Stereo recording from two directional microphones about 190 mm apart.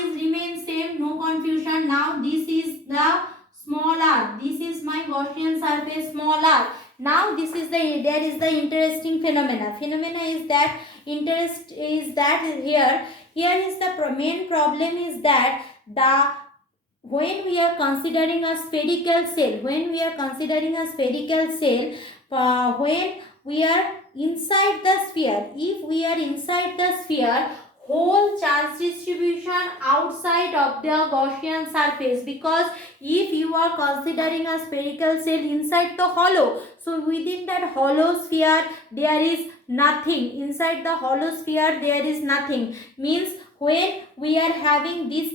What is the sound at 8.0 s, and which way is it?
A woman's voice, 20° left (ahead or behind).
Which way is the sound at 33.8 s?
20° left (ahead or behind).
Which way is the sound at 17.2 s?
25° left (ahead or behind).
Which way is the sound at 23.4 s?
25° left (ahead or behind).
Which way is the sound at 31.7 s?
5° right (ahead or behind).